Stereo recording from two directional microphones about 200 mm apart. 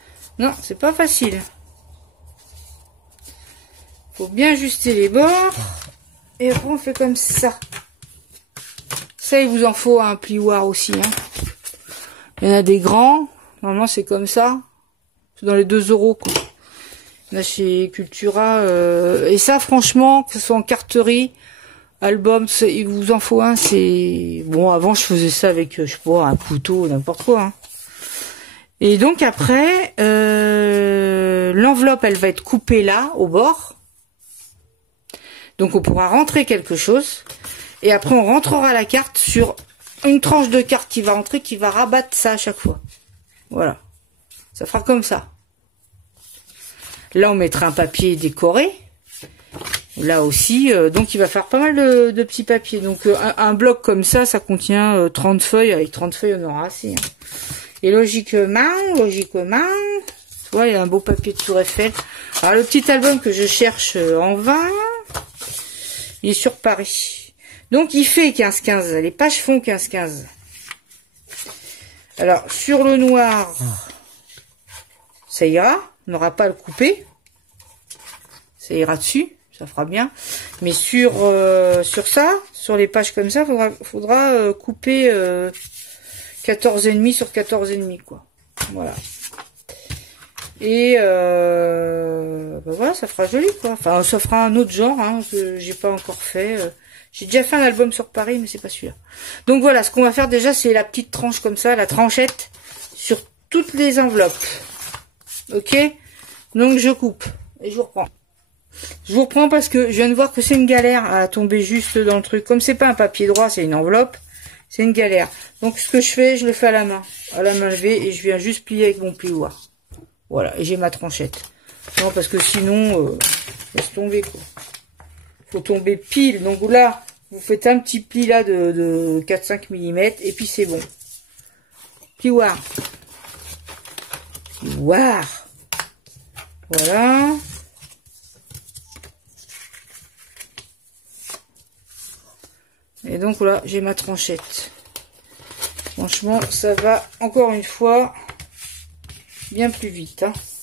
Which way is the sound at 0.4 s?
50° right (ahead or behind).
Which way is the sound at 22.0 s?
45° right (ahead or behind).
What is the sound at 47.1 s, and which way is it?
Speech, 45° right (ahead or behind).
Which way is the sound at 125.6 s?
50° right (ahead or behind).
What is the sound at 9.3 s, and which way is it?
Speech, 45° right (ahead or behind).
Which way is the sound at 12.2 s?
40° right (ahead or behind).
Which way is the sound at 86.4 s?
50° right (ahead or behind).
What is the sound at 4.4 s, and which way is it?
Speech, 50° right (ahead or behind).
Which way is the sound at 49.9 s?
45° right (ahead or behind).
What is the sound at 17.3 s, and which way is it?
Speech, 50° right (ahead or behind).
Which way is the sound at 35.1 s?
45° right (ahead or behind).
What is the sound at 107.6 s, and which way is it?
Speech, 40° right (ahead or behind).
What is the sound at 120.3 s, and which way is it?
Speech, 45° right (ahead or behind).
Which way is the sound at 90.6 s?
50° right (ahead or behind).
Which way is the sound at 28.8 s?
45° right (ahead or behind).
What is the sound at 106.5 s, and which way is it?
Speech, 45° right (ahead or behind).